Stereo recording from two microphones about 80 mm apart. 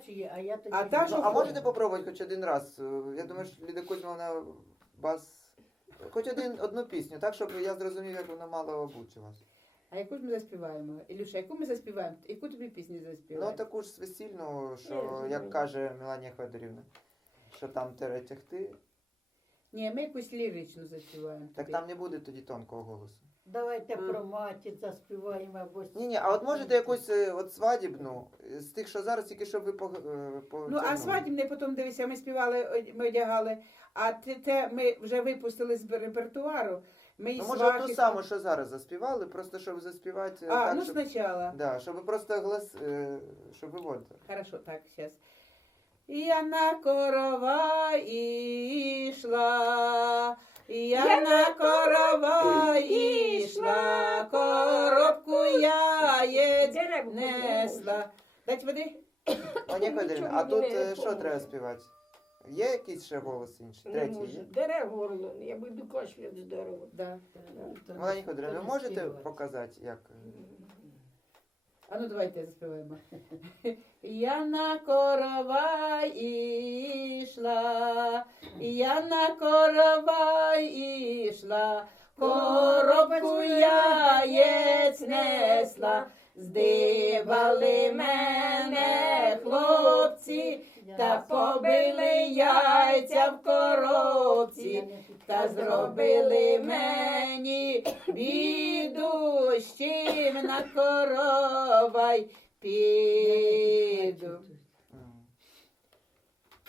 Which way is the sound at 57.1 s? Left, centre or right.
Right.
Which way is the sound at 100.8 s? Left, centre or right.
Right.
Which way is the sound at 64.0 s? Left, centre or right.
Centre.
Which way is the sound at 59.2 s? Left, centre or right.
Centre.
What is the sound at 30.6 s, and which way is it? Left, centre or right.
Speech, right.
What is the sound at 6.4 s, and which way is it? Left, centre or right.
Speech, centre.